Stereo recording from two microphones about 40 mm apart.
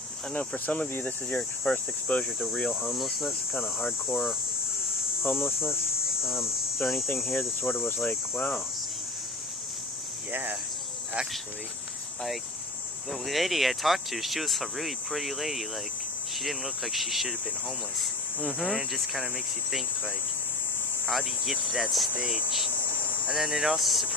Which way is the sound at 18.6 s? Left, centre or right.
Centre.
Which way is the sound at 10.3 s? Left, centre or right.
Right.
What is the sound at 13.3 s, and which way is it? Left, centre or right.
Speech, centre.